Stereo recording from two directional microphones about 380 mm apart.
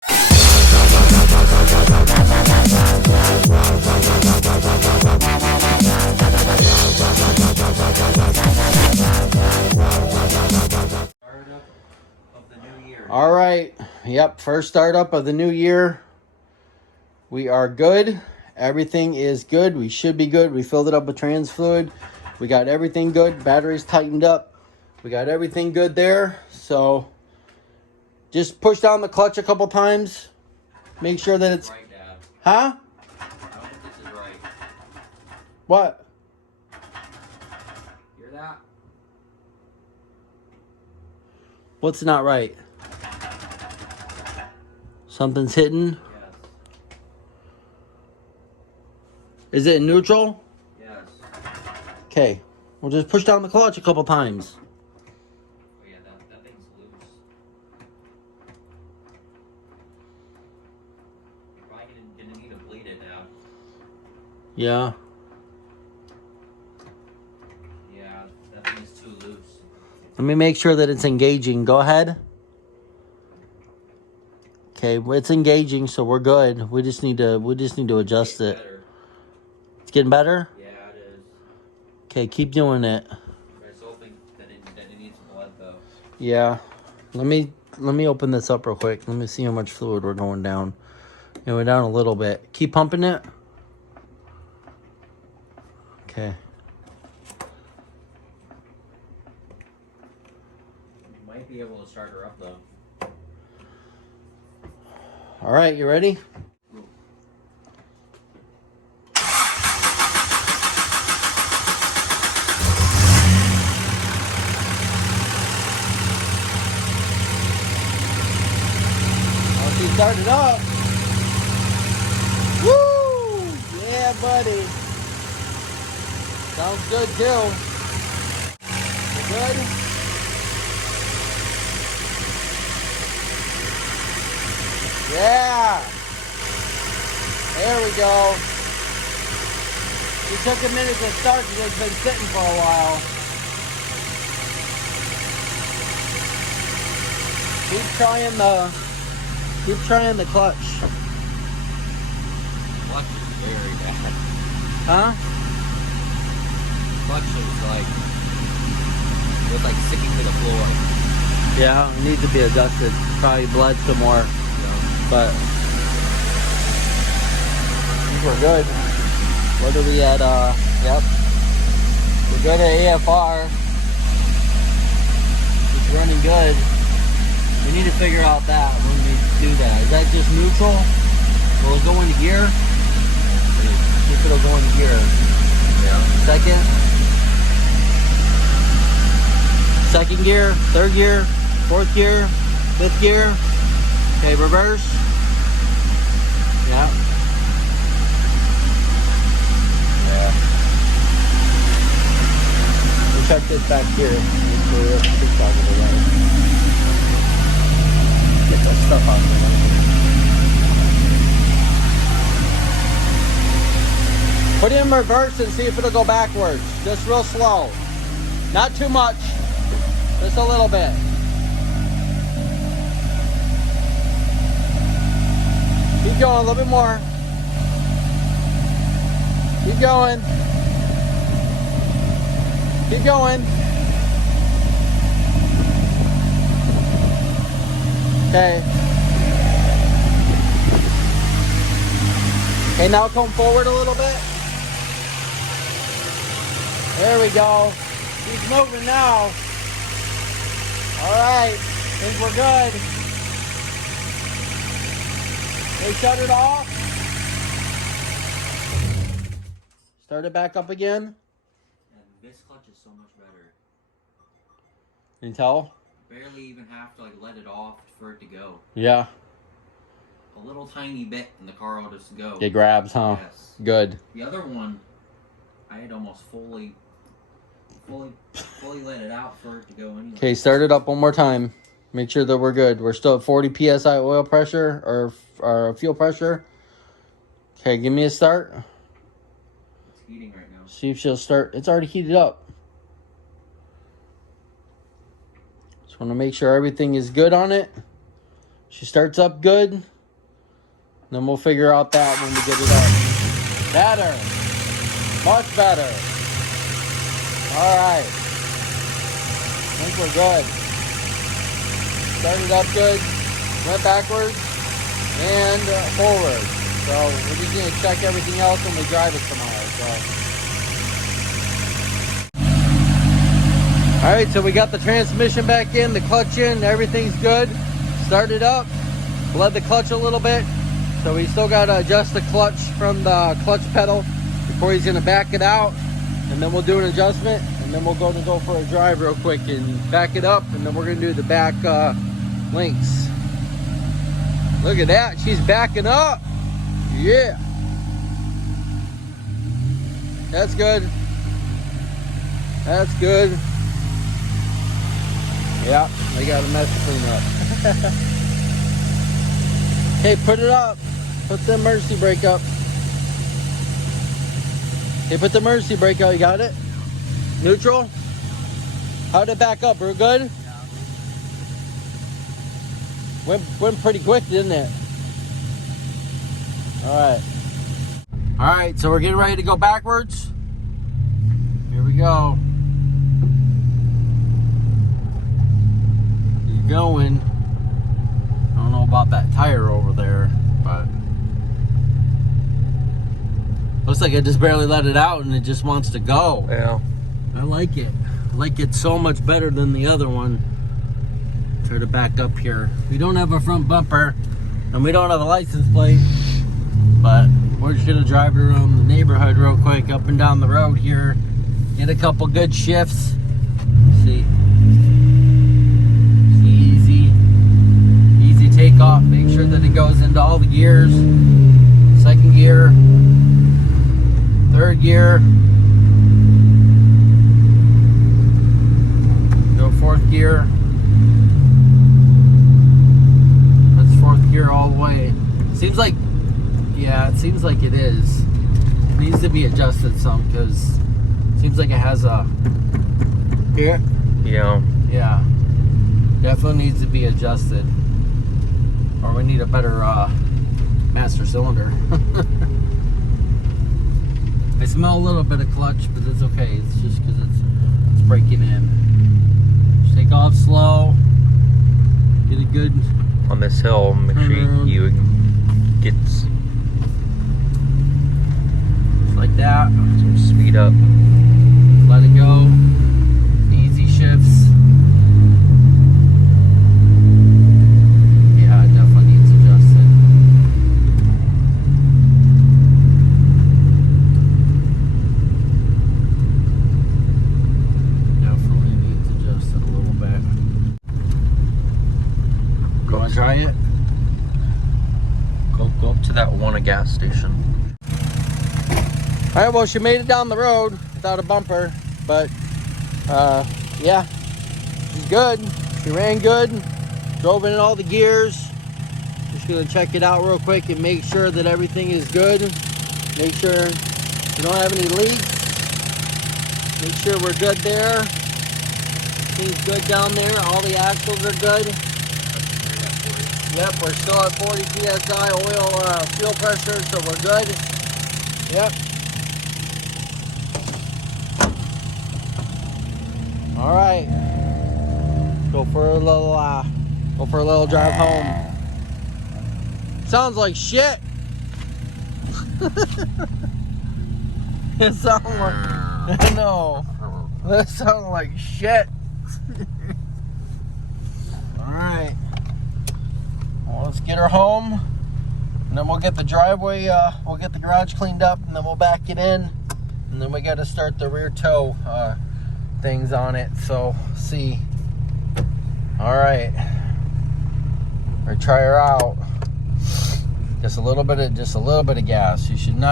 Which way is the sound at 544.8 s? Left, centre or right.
Centre.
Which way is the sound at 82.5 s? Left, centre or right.
Centre.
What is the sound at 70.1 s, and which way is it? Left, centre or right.
Speech, centre.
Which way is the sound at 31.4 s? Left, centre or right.
Left.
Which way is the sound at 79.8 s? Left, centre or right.
Left.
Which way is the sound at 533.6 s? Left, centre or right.
Centre.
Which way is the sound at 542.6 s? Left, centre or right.
Centre.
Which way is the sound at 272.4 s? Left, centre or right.
Left.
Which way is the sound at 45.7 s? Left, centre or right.
Centre.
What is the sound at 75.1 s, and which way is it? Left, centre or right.
Speech, centre.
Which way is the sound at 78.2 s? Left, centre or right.
Left.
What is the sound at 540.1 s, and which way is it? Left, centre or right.
Speech, centre.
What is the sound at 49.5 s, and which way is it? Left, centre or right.
A man's voice, left.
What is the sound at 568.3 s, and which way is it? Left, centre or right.
Speech, centre.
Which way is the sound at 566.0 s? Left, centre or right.
Centre.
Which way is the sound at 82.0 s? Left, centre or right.
Left.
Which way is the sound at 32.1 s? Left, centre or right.
Left.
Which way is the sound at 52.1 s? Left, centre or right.
Left.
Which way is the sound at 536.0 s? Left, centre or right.
Left.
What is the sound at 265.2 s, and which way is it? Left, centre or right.
Speech, left.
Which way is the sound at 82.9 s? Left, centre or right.
Left.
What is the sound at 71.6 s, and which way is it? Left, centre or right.
Speech, centre.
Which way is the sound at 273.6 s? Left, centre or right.
Centre.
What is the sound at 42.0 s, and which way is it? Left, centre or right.
Speech, centre.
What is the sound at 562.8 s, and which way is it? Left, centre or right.
Speech, centre.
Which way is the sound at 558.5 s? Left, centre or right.
Centre.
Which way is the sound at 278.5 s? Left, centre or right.
Centre.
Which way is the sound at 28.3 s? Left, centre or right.
Centre.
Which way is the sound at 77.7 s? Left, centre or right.
Centre.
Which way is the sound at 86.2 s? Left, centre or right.
Centre.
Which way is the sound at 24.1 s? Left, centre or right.
Centre.